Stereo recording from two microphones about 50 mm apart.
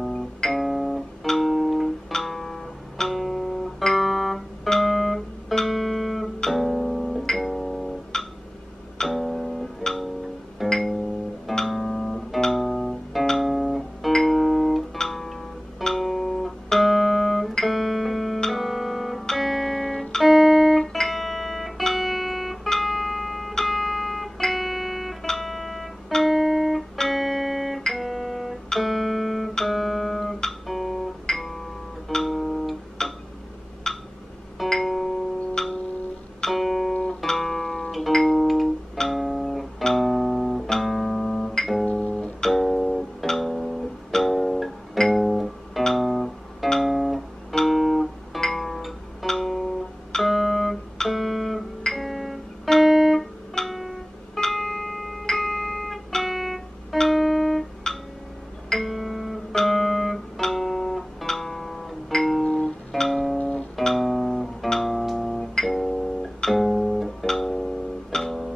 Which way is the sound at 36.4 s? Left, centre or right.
Centre.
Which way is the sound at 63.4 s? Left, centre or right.
Left.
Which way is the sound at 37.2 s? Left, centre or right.
Centre.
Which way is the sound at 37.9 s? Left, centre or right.
Centre.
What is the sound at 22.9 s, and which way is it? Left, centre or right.
Music, centre.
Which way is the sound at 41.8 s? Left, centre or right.
Left.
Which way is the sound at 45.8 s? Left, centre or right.
Centre.